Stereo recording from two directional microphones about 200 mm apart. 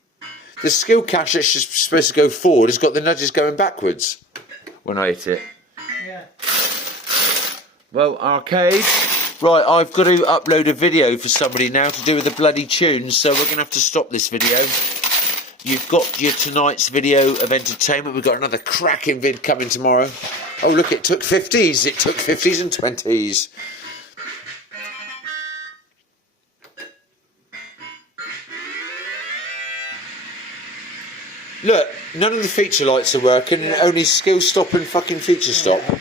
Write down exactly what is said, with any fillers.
The skill cache that's supposed to go forward has got the nudges going backwards when I hit it. Yeah. Well, arcade. Right, I've got to upload a video for somebody now to do with the bloody tunes, so we're going to have to stop this video. You've got your tonight's video of entertainment. We've got another cracking vid coming tomorrow. Oh, look, it took fifties. It took fifties and twenties. Look, none of the feature lights are working, yeah. Only skill stop and fucking feature stop. Yeah.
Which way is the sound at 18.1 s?
55° left (ahead or behind).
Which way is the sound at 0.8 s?
40° left (ahead or behind).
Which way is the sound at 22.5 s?
25° left (ahead or behind).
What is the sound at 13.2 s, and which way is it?
Speech, 35° left (ahead or behind).